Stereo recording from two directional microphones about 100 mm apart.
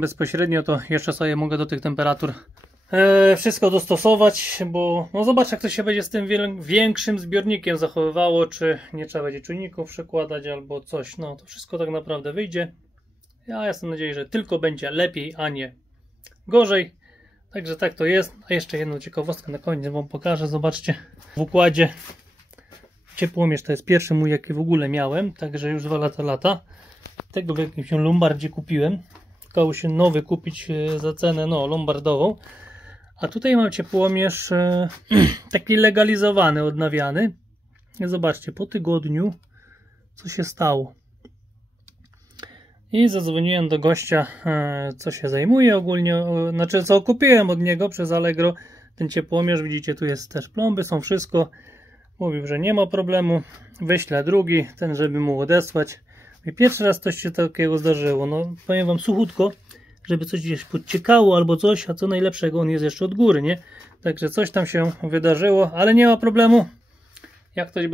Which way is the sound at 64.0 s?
20° right (ahead or behind).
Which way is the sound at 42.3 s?
50° right (ahead or behind).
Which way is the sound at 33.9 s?
25° right (ahead or behind).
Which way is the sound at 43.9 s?
25° right (ahead or behind).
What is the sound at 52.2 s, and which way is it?
A man's voice, 25° right (ahead or behind).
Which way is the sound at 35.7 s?
20° right (ahead or behind).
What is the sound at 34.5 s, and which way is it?
Speech, 40° right (ahead or behind).